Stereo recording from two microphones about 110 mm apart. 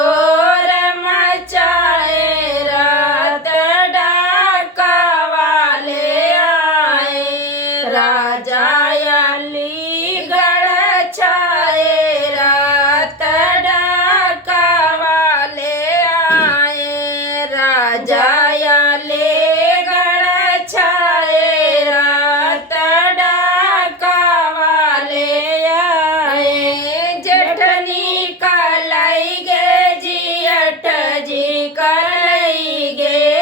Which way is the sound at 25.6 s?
20° right (ahead or behind).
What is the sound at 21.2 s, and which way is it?
Singing, 30° left (ahead or behind).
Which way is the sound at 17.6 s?
25° left (ahead or behind).